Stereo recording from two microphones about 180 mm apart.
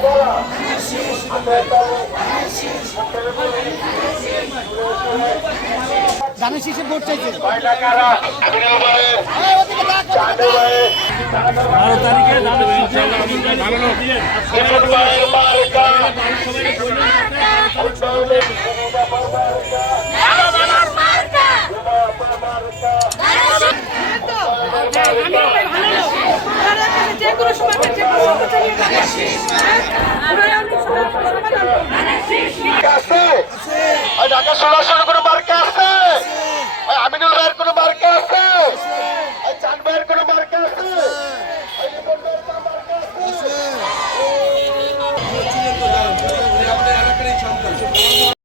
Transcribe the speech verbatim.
ধানের শীষে ভোট চাইছে বারো তারিখে যে কোনো সময় যে কোনো ঢাকা ষোলোশোর কোনো মার্কা আছে, আমিনুল ভাইয়ের কোনো মার্কা আছে, চাঁদ ভাইয়ের কোনো মার্কা আছে, আমাদের এলাকারই সন্তান।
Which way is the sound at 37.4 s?
20° left (ahead or behind).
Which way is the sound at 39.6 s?
55° right (ahead or behind).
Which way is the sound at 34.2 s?
10° left (ahead or behind).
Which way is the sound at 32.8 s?
70° left (ahead or behind).